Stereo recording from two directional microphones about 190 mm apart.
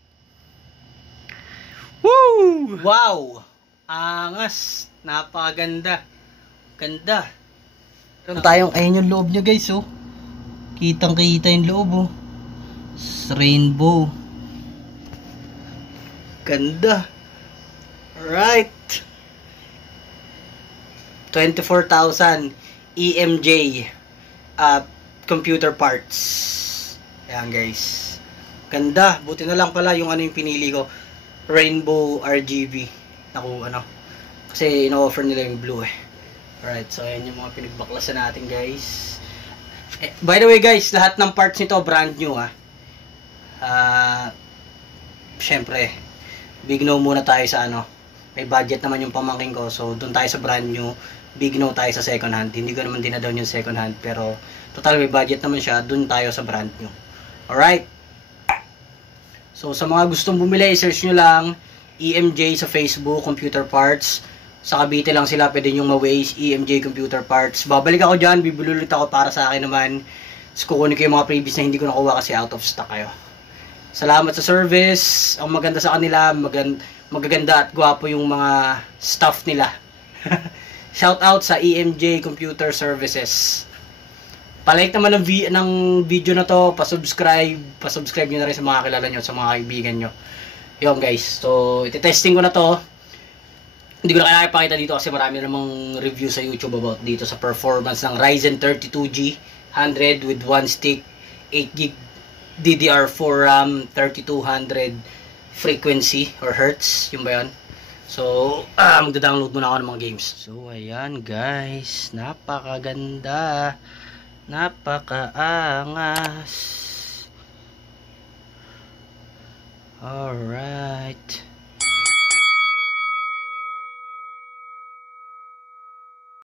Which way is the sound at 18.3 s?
5° left (ahead or behind).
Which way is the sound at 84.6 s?
15° left (ahead or behind).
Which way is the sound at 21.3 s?
10° left (ahead or behind).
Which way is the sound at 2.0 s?
5° left (ahead or behind).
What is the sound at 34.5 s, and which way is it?
Speech, 20° left (ahead or behind).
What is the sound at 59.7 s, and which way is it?
Speech, 15° left (ahead or behind).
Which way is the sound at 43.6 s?
20° left (ahead or behind).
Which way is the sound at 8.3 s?
5° right (ahead or behind).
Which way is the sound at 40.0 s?
15° left (ahead or behind).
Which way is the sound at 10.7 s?
35° right (ahead or behind).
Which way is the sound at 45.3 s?
15° left (ahead or behind).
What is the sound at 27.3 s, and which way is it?
Speech, 20° left (ahead or behind).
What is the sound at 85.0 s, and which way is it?
Speech, 15° left (ahead or behind).